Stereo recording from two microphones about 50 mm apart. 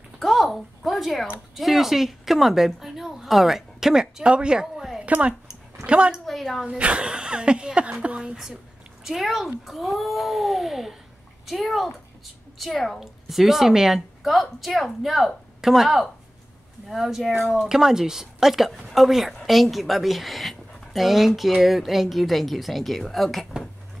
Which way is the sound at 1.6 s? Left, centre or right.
Centre.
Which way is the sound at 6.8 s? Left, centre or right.
Right.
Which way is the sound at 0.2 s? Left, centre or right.
Centre.